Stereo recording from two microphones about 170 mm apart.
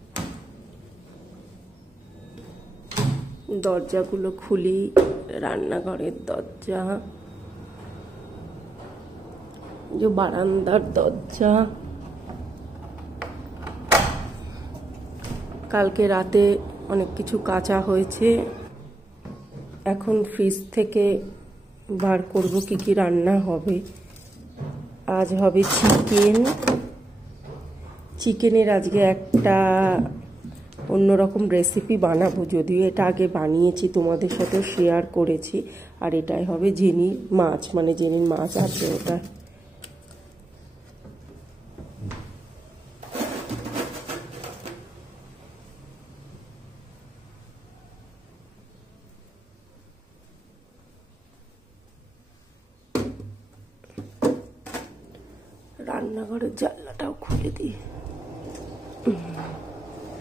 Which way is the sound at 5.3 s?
Centre (ahead or behind).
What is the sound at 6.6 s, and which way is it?
A woman's voice, 10° right (ahead or behind).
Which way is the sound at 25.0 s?
10° right (ahead or behind).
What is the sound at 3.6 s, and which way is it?
A woman's voice, 15° right (ahead or behind).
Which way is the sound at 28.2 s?
20° right (ahead or behind).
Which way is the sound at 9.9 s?
30° right (ahead or behind).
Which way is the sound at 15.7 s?
20° right (ahead or behind).